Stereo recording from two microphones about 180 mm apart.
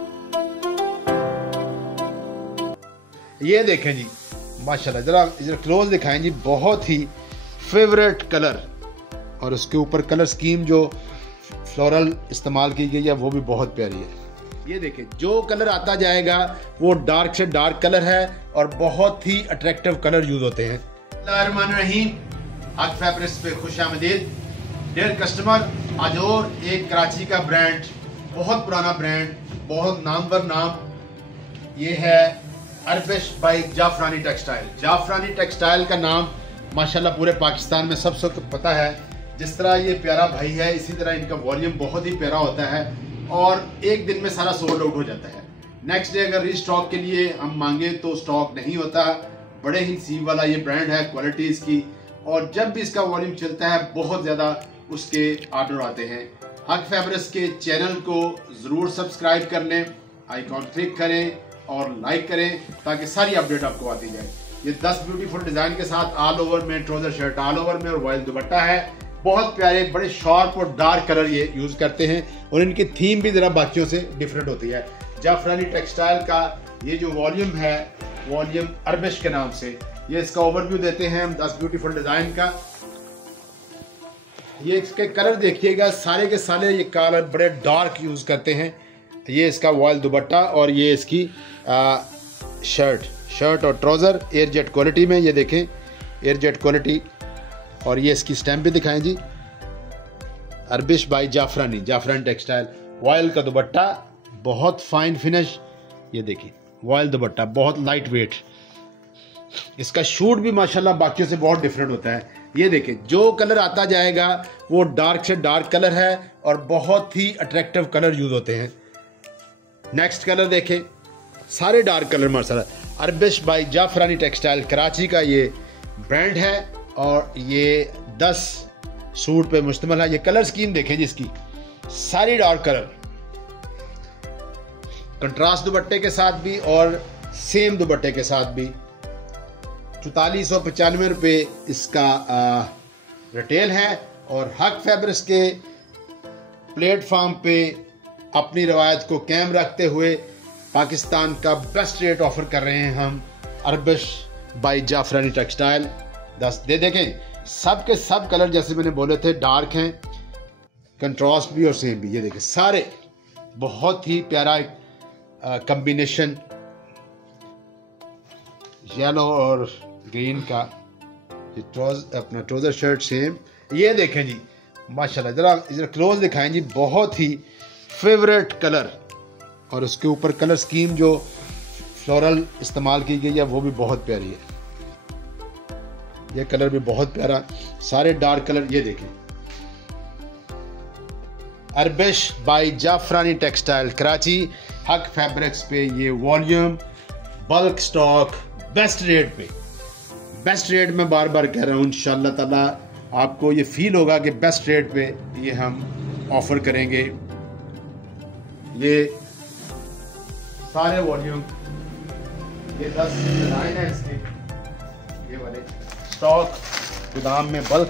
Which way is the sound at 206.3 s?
55° right (ahead or behind).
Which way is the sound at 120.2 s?
30° right (ahead or behind).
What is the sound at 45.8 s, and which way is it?
A man's voice, 5° right (ahead or behind).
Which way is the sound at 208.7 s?
15° right (ahead or behind).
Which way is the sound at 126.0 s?
45° right (ahead or behind).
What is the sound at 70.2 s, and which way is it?
A man's voice, centre (ahead or behind).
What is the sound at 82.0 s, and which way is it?
A man's voice, 45° right (ahead or behind).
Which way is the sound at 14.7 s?
45° right (ahead or behind).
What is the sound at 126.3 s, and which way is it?
Speech, 30° right (ahead or behind).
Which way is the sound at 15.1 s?
30° right (ahead or behind).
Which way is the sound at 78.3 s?
5° right (ahead or behind).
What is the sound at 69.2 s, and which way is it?
A man's voice, 10° left (ahead or behind).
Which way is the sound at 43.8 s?
Centre (ahead or behind).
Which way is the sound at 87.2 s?
30° right (ahead or behind).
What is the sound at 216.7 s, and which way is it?
Speech, 10° right (ahead or behind).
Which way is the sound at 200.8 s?
30° right (ahead or behind).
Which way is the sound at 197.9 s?
35° right (ahead or behind).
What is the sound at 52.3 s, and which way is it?
A man's voice, centre (ahead or behind).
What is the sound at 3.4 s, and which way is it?
Speech, 35° right (ahead or behind).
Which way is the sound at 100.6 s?
20° right (ahead or behind).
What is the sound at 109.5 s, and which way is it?
Speech, 25° right (ahead or behind).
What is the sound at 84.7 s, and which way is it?
Speech, 30° right (ahead or behind).